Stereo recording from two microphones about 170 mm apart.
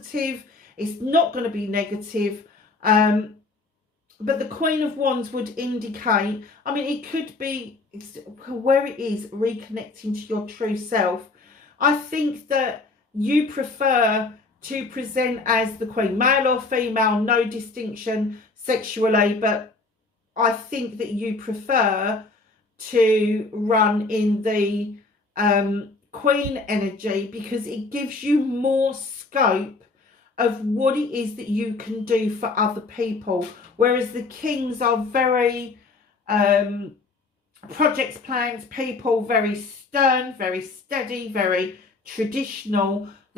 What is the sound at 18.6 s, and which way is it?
Speech, 55° right (ahead or behind).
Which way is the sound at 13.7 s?
55° right (ahead or behind).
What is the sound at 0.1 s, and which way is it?
Speech, 55° right (ahead or behind).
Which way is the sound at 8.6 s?
55° right (ahead or behind).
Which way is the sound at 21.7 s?
55° right (ahead or behind).